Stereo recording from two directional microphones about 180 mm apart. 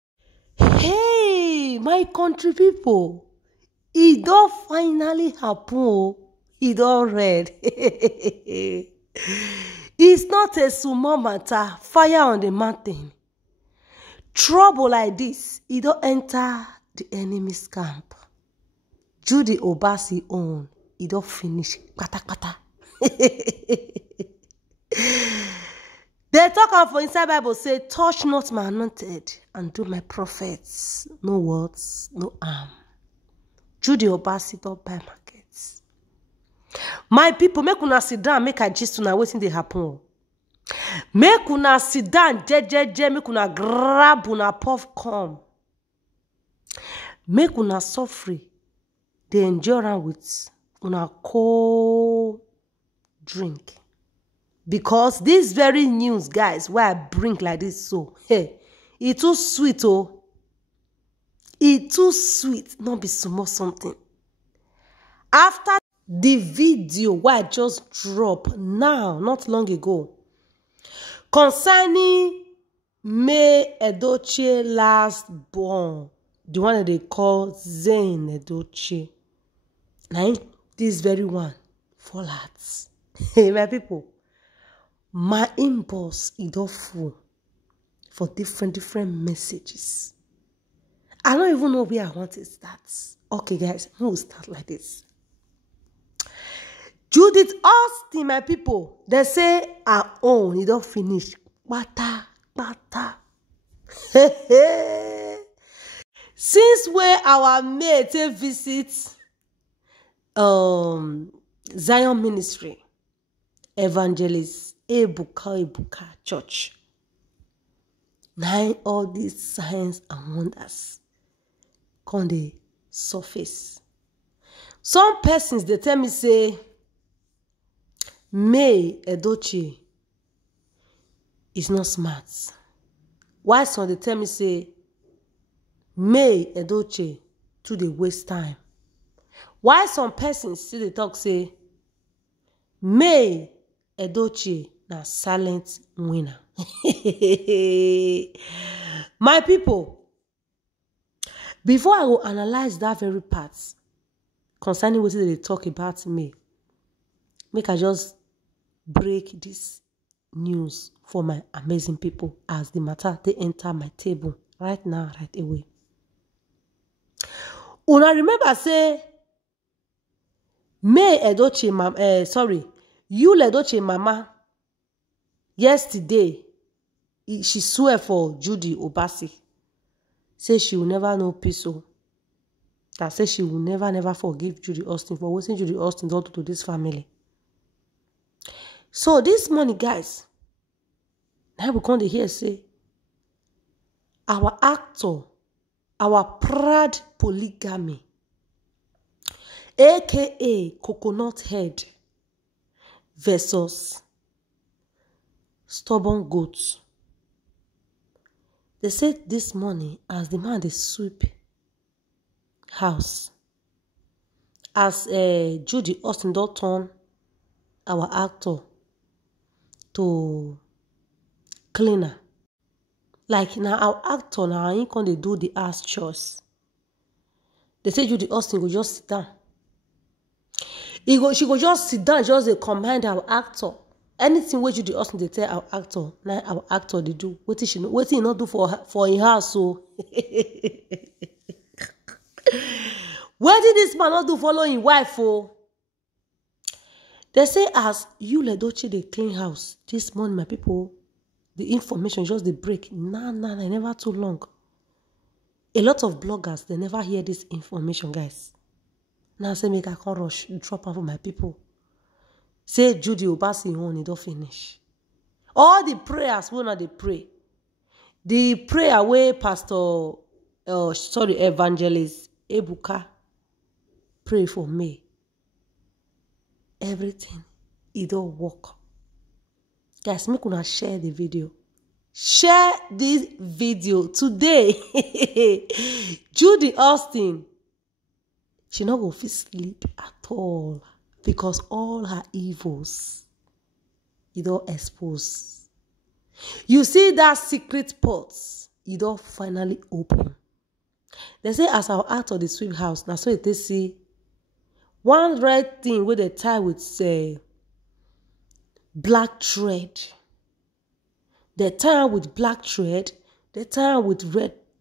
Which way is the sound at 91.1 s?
20° right (ahead or behind).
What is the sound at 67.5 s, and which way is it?
Speech, 25° right (ahead or behind).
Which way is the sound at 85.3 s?
20° right (ahead or behind).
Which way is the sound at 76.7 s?
30° right (ahead or behind).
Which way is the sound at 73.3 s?
30° right (ahead or behind).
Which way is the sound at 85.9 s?
25° right (ahead or behind).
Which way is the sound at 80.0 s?
30° right (ahead or behind).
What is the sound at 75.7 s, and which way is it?
Speech, 15° right (ahead or behind).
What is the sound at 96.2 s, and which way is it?
A woman's voice, 20° right (ahead or behind).